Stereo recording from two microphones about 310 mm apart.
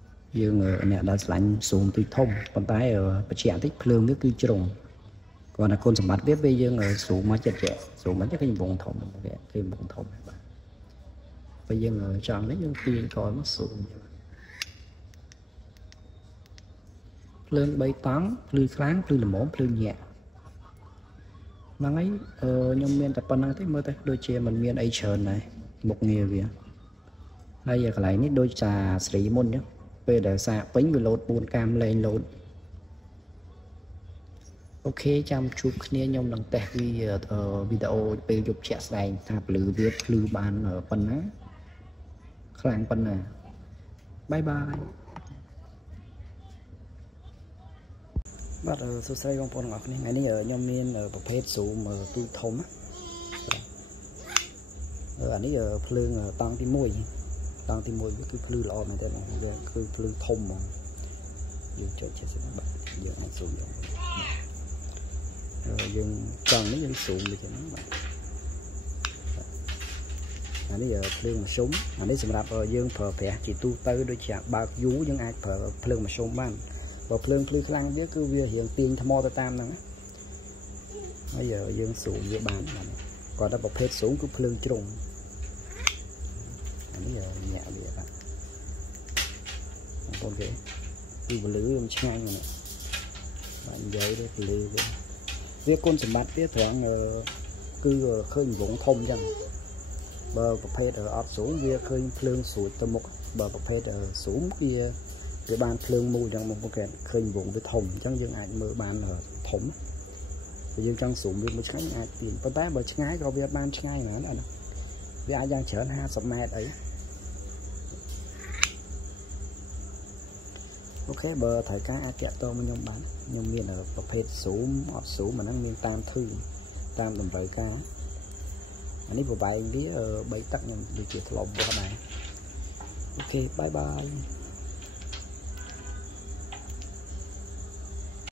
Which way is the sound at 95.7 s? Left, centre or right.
Left.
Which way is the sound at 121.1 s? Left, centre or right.
Centre.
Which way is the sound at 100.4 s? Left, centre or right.
Centre.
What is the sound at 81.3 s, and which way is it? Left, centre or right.
Cricket, centre.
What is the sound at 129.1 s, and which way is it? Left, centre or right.
Cricket, centre.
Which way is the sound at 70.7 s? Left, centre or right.
Centre.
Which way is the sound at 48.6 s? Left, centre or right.
Centre.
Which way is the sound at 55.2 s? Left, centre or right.
Centre.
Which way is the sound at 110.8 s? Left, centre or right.
Centre.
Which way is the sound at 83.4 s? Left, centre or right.
Centre.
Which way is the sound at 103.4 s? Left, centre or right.
Centre.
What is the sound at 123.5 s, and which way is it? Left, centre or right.
Cricket, centre.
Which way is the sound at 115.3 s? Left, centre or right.
Centre.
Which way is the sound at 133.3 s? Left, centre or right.
Centre.